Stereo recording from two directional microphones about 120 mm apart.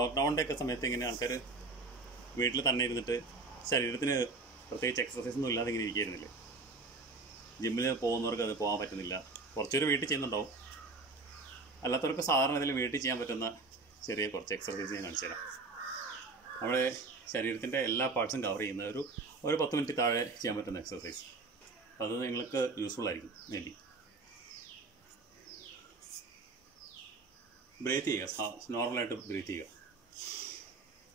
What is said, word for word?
ലോക്ക്ഡൗണിൻ്റെ ഒക്കെ സമയത്ത് ഇങ്ങനെ ആൾക്കാർ വീട്ടിൽ തന്നെ ഇരുന്നിട്ട് ശരീരത്തിന് പ്രത്യേകിച്ച് എക്സസൈസ് ഒന്നും ഇല്ലാതെ ഇങ്ങനെ ഇരിക്കുന്നില്ലേ. ജിമ്മിൽ പോകുന്നവർക്ക് അത് പോകാൻ പറ്റുന്നില്ല. കുറച്ചൊരു വീട്ടിൽ ചെയ്യുന്നുണ്ടാവും. അല്ലാത്തവർക്ക് സാധാരണ ഇതിൽ വീട്ടിൽ ചെയ്യാൻ പറ്റുന്ന ചെറിയ കുറച്ച് എക്സസൈസ് ഞാൻ കാണിച്ചു തരാം. നമ്മുടെ ശരീരത്തിൻ്റെ എല്ലാ പാർട്സും കവർ ചെയ്യുന്ന ഒരു ഒരു പത്ത് മിനിറ്റ് താഴെ ചെയ്യാൻ പറ്റുന്ന എക്സസൈസ്. അത് നിങ്ങൾക്ക് യൂസ്ഫുൾ ആയിരിക്കും. മേബി ബ്രീത്ത് ചെയ്യുക, നോർമലായിട്ട് ബ്രീത്ത് ചെയ്യുക.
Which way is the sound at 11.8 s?
25° left (ahead or behind).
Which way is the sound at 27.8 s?
30° left (ahead or behind).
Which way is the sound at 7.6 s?
25° left (ahead or behind).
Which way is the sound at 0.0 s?
30° left (ahead or behind).